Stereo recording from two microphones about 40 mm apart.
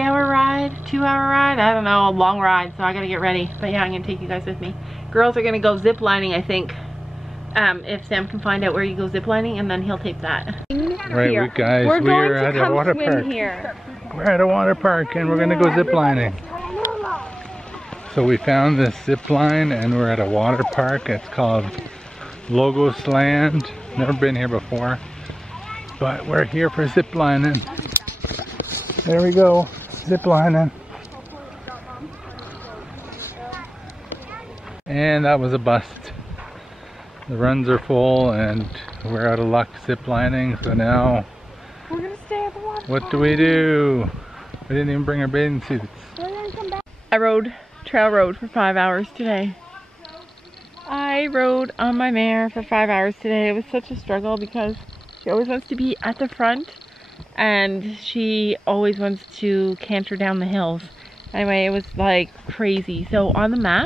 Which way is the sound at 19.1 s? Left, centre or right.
Left.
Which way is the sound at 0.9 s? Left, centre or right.
Centre.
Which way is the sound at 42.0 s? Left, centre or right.
Left.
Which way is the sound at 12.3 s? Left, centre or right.
Centre.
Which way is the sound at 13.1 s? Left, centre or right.
Centre.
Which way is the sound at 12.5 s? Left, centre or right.
Centre.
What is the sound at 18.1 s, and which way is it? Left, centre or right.
Speech, centre.